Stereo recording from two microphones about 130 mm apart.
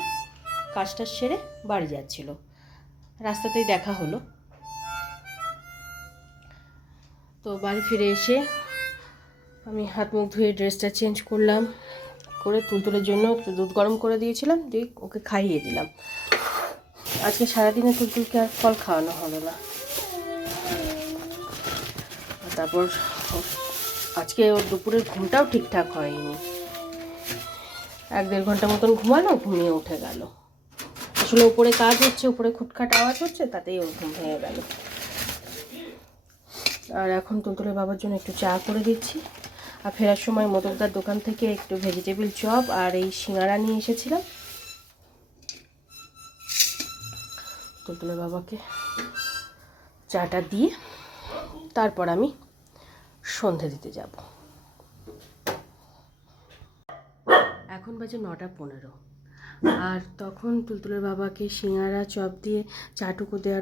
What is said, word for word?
কাজটা সেরে বাড়ি যাচ্ছিল, রাস্তাতেই দেখা হলো। তো বাড়ি ফিরে এসে আমি হাত মুখ ধুয়ে ড্রেসটা চেঞ্জ করলাম, করে তুলতুলের জন্য একটু দুধ গরম করে দিয়েছিলাম, দিয়ে ওকে খাইয়ে দিলাম। আজকে সারাদিনে তুলতুলকে আর ফল খাওয়ানো হলো না। তারপর আজকে ওর দুপুরের ঘুমটাও ঠিকঠাক হয়নি, এক দেড় ঘন্টা মতন ঘুমানো, ঘুমিয়ে উঠে গেল। আসলে উপরে কাজ হচ্ছে, উপরে খুটখাট আওয়াজ হচ্ছে, তাতেই ওর ঘুম ভেঙে গেল। আর এখন তুলতুলের বাবার জন্য একটু চা করে দিচ্ছি। আর ফেরার সময় মোদকদার দোকান থেকে একটু ভেজিটেবিল চপ আর এই সিঙ্গারা নিয়ে এসেছিলাম। তুলতুলের বাবাকে চাটা দিয়ে তারপর আমি সন্ধে দিতে যাব। এখন বাজে নটা পনেরো, আর তখন তুলতুলের বাবাকে সিঙ্গারা চপ দিয়ে চাটুকু দেওয়ার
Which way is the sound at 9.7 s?
25° left (ahead or behind).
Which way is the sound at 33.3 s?
15° right (ahead or behind).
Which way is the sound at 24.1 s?
5° right (ahead or behind).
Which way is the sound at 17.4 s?
15° right (ahead or behind).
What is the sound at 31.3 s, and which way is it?
Speech, centre (ahead or behind).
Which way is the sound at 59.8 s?
Centre (ahead or behind).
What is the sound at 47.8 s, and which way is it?
Speech, 20° right (ahead or behind).